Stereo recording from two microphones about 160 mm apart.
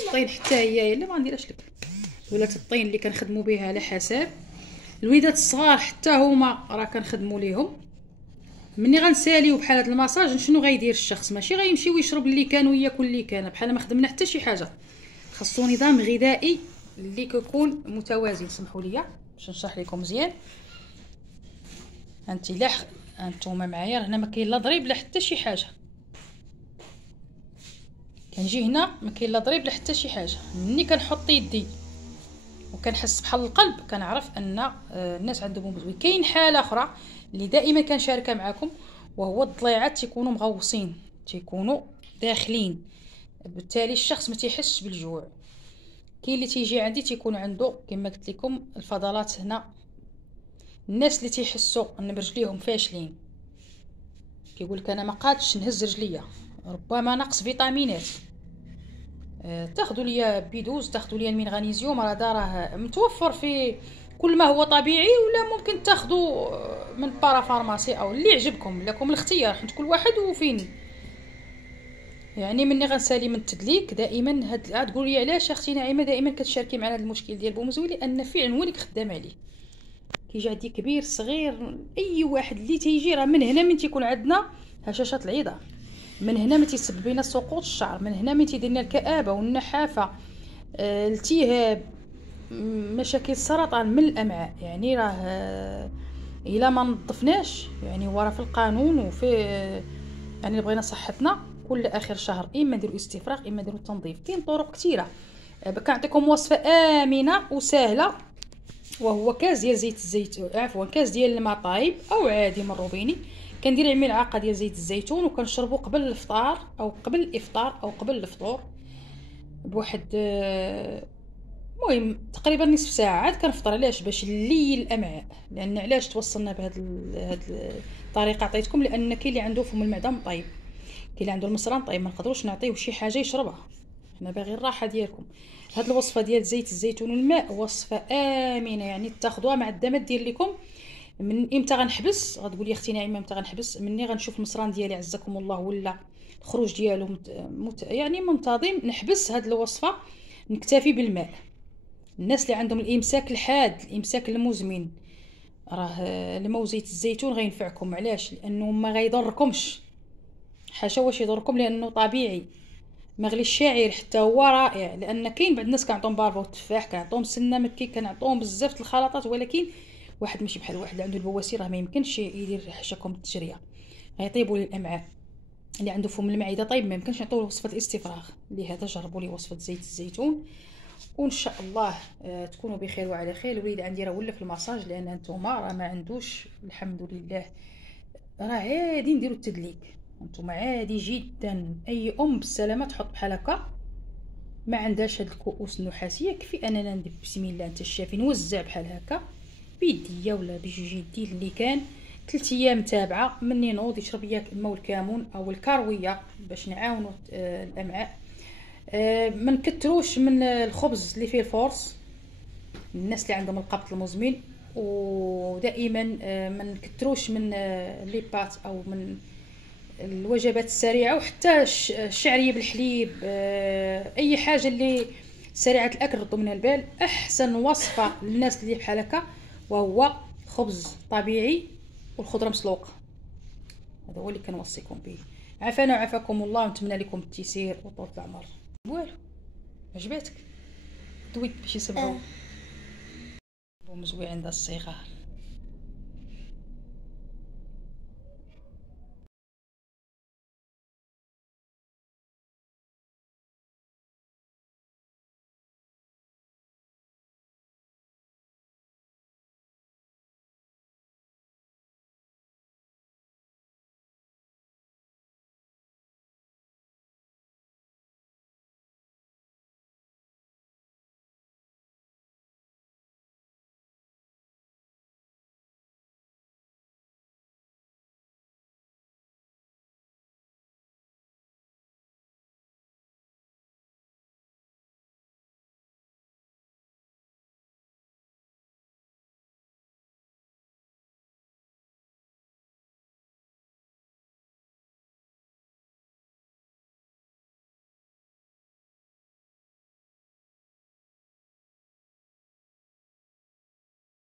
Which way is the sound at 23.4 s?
10° left (ahead or behind).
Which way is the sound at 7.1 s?
35° left (ahead or behind).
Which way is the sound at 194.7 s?
20° left (ahead or behind).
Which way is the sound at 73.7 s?
15° left (ahead or behind).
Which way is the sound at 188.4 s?
20° left (ahead or behind).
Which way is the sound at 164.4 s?
10° left (ahead or behind).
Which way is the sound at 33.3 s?
15° left (ahead or behind).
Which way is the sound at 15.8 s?
50° left (ahead or behind).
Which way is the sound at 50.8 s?
15° left (ahead or behind).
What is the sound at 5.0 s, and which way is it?
Speech, 45° left (ahead or behind).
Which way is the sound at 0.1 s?
50° left (ahead or behind).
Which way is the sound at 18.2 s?
30° left (ahead or behind).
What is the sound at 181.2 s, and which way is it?
Speech, centre (ahead or behind).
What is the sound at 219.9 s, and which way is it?
A woman's voice, 10° left (ahead or behind).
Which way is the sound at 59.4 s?
15° left (ahead or behind).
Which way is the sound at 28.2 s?
10° left (ahead or behind).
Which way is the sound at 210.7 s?
10° left (ahead or behind).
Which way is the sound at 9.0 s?
50° left (ahead or behind).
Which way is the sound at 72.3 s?
15° left (ahead or behind).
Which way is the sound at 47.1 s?
15° left (ahead or behind).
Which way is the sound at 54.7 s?
20° left (ahead or behind).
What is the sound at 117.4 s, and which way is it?
Speech, centre (ahead or behind).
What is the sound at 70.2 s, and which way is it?
Speech, 15° left (ahead or behind).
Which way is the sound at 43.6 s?
15° left (ahead or behind).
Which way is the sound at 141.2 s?
5° left (ahead or behind).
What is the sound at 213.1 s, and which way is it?
A woman's voice, 10° left (ahead or behind).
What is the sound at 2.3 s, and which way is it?
Speech, 50° left (ahead or behind).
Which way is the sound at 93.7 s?
Centre (ahead or behind).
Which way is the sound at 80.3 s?
5° left (ahead or behind).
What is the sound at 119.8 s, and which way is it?
Speech, 5° left (ahead or behind).